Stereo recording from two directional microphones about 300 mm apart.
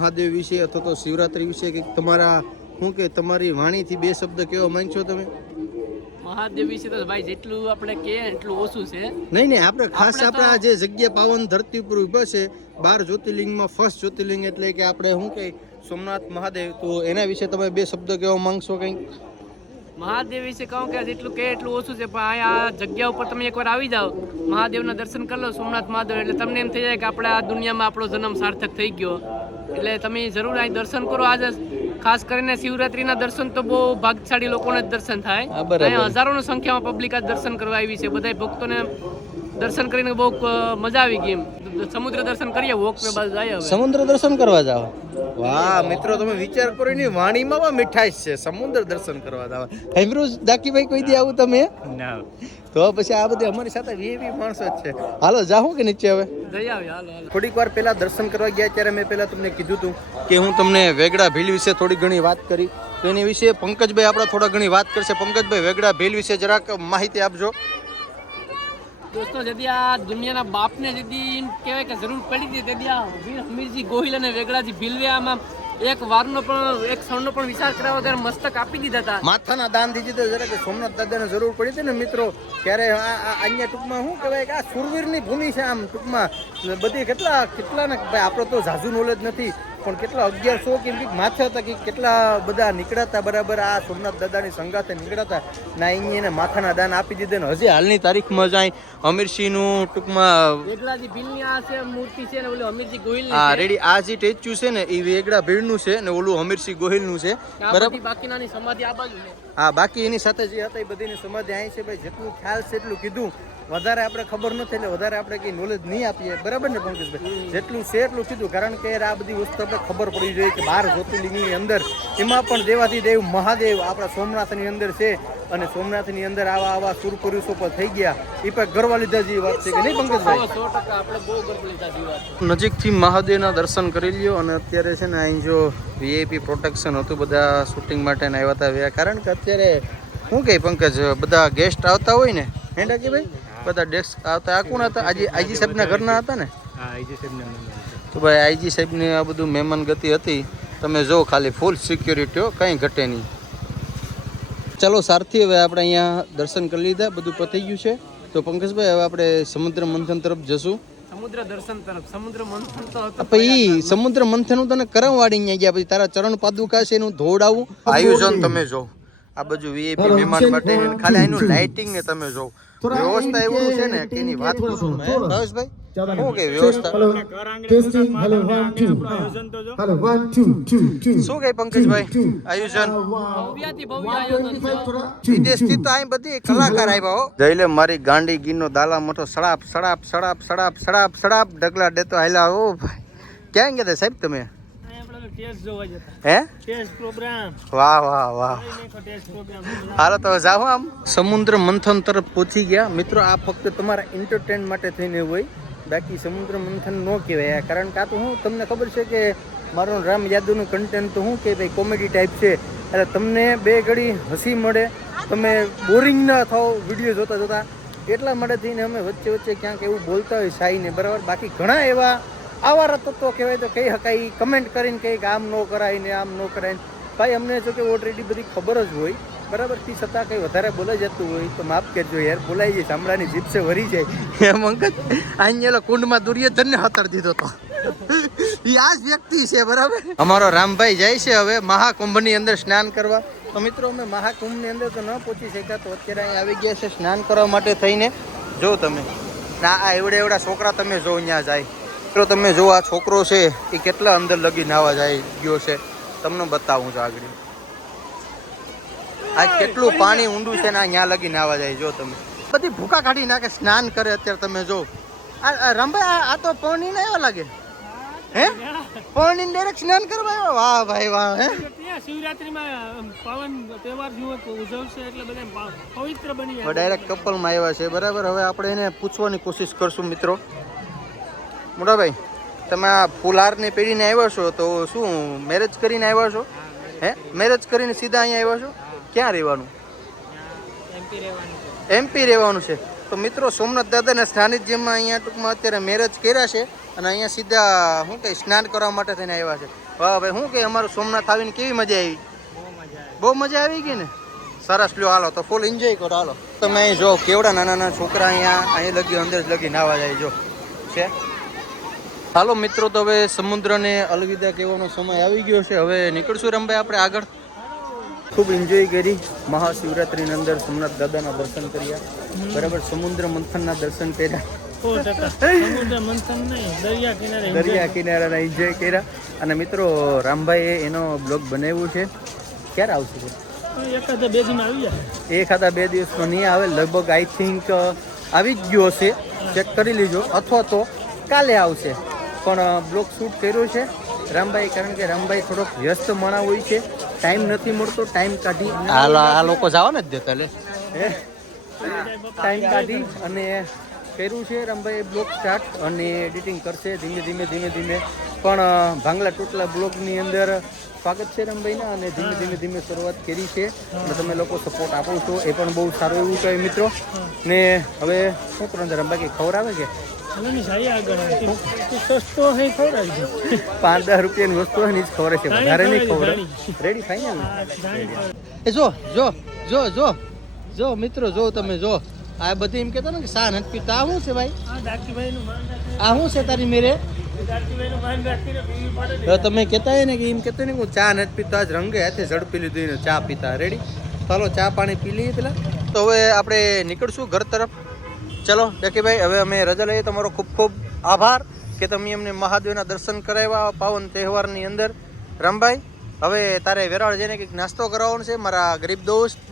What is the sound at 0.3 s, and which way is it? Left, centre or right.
Speech, centre.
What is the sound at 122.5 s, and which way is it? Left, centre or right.
Speech, centre.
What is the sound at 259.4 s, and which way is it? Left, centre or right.
Speech, centre.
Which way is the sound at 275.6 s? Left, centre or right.
Centre.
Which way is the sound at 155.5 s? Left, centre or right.
Centre.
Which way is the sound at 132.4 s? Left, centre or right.
Centre.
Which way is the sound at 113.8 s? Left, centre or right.
Centre.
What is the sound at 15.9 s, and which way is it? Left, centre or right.
Speech, centre.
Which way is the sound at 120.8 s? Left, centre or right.
Right.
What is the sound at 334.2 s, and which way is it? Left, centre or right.
Speech, left.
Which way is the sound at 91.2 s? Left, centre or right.
Centre.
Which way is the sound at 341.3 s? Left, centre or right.
Centre.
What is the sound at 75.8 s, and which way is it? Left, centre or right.
Speech, centre.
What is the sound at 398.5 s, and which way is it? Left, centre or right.
Speech, centre.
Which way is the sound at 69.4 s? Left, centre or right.
Centre.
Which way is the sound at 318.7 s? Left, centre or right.
Centre.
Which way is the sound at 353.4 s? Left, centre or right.
Centre.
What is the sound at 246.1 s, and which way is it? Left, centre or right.
Speech, centre.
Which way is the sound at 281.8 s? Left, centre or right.
Centre.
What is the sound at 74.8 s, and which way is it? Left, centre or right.
Speech, centre.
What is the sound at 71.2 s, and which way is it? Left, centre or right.
Speech, centre.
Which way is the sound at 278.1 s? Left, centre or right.
Centre.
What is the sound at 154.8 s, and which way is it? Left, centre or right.
Speech, centre.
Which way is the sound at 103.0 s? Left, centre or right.
Left.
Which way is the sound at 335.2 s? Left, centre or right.
Centre.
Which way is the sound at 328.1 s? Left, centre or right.
Centre.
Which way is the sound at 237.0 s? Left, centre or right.
Centre.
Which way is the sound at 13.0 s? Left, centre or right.
Centre.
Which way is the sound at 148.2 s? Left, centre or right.
Centre.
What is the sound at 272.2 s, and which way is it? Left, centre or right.
Speech, centre.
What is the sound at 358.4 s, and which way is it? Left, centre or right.
Speech, centre.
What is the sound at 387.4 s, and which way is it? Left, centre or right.
Speech, centre.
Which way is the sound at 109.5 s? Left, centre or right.
Centre.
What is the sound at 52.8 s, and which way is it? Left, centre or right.
Speech, centre.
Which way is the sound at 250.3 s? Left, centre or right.
Centre.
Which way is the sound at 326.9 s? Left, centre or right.
Centre.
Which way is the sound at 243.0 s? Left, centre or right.
Centre.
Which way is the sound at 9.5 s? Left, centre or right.
Centre.